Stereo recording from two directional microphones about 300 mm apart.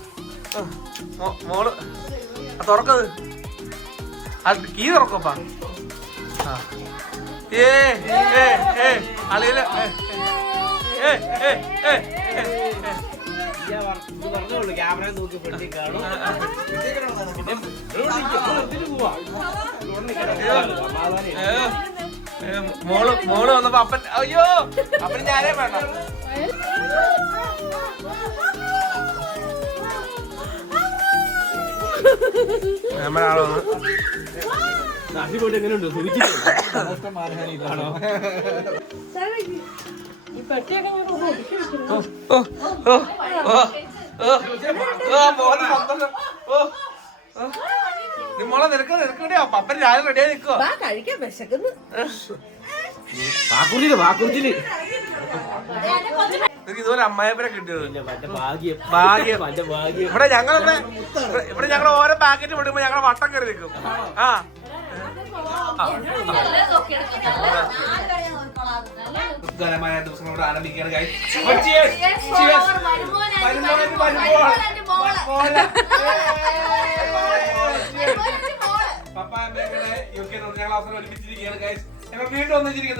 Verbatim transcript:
മോള് തുറക്കത് അത് കീ തുറക്കപ്പാ. ആ ഏ ഏ ഏ അളിയില ഏ ഏ ഏ ക്യാമറ നോക്കി പെട്ടി കാണും. മോള് മോള് വന്നപ്പോ അപ്പൻ അയ്യോ അപ്പൻ ഞാനേ വേണ്ട. നമ്മുടെ ആള് വന്ന് എങ്ങനെയുണ്ട് മോളെ നിനക്ക് നിനക്കണ്ടേ പപ്പൻ രാവിലെ റെഡിയായി നിൽക്കോ കഴിക്കാൻ വിശക്കുന്നു. നിനക്ക് ഇതുപോലെ അമ്മായപ്പനെ കിട്ടിയത് ഭാഗ്യം. ഇവിടെ ഞങ്ങളിവിടെ ഇവിടെ ഞങ്ങൾ ഓരോ പാക്കറ്റ് വിടുമ്പോ ഞങ്ങൾ വട്ടം കയറി നിൽക്കും. ആ മായ ദിവസങ്ങളോട് ആരംഭിക്കുകയാണ്. പപ്പ അമ്മകളെ യു കെ ഞങ്ങൾ അവസരം ഒരുമിച്ചിരിക്കുകയാണ്. ഞങ്ങൾ വീണ്ടും ഒന്നിച്ചിരിക്കുന്നു.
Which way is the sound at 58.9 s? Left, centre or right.
Centre.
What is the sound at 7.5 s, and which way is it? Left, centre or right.
Speech, centre.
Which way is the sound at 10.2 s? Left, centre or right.
Centre.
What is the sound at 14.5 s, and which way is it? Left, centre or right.
Music, left.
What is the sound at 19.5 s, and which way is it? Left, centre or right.
Music, centre.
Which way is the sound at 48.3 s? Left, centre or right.
Centre.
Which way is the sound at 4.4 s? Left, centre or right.
Centre.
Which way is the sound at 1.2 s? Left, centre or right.
Centre.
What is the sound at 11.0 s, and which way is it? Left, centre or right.
Music, centre.